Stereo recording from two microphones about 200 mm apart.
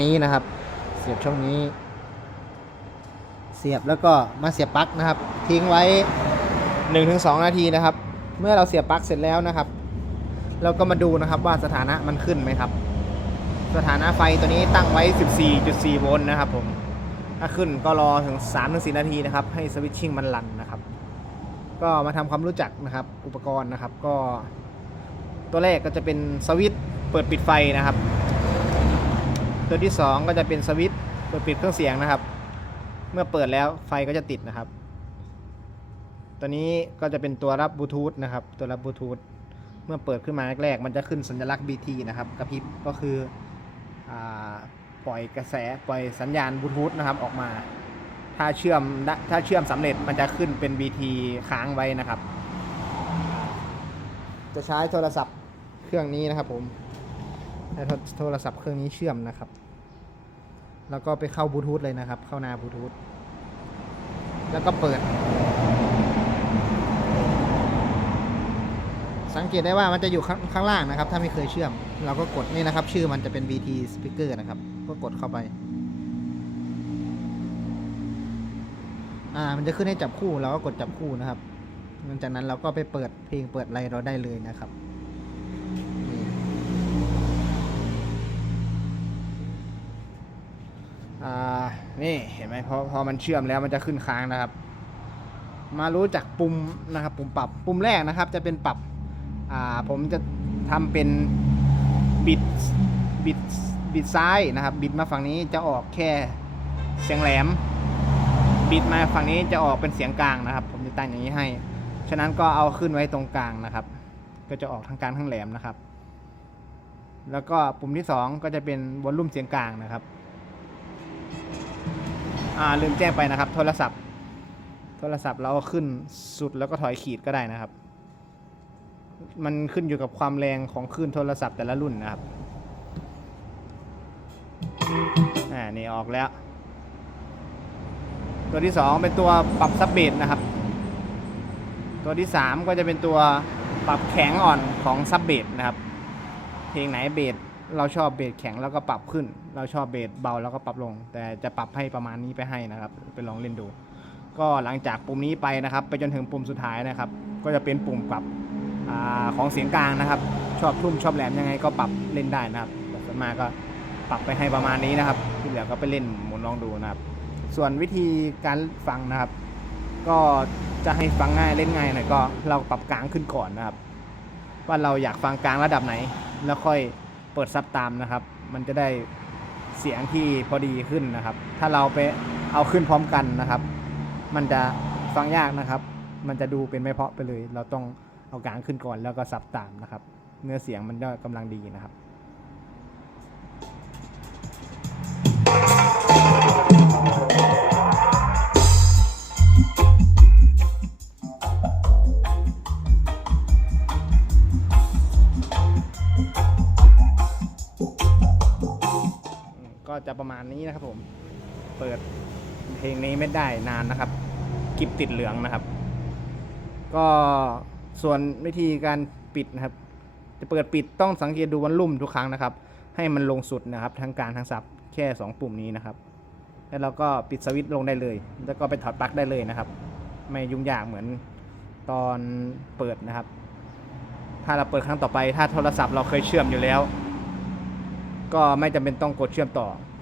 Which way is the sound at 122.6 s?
5° right (ahead or behind).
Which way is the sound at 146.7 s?
10° right (ahead or behind).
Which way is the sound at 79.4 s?
Centre (ahead or behind).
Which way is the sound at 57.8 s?
10° right (ahead or behind).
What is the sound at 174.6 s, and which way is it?
Speech, 5° right (ahead or behind).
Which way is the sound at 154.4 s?
5° right (ahead or behind).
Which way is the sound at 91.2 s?
5° right (ahead or behind).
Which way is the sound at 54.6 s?
15° right (ahead or behind).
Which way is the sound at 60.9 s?
5° right (ahead or behind).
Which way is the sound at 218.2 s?
5° right (ahead or behind).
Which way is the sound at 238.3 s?
10° right (ahead or behind).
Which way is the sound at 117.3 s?
10° right (ahead or behind).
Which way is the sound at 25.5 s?
5° right (ahead or behind).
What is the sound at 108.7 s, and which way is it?
Speech, 5° right (ahead or behind).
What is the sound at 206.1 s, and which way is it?
Music, 10° right (ahead or behind).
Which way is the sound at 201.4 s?
10° right (ahead or behind).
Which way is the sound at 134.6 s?
50° right (ahead or behind).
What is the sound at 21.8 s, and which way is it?
Speech, 10° right (ahead or behind).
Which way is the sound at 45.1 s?
5° right (ahead or behind).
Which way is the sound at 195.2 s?
50° right (ahead or behind).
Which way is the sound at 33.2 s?
Centre (ahead or behind).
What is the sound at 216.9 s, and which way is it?
Speech, 10° right (ahead or behind).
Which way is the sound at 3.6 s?
15° right (ahead or behind).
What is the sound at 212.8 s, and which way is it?
Speech, 10° right (ahead or behind).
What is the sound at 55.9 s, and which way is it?
Speech, 5° right (ahead or behind).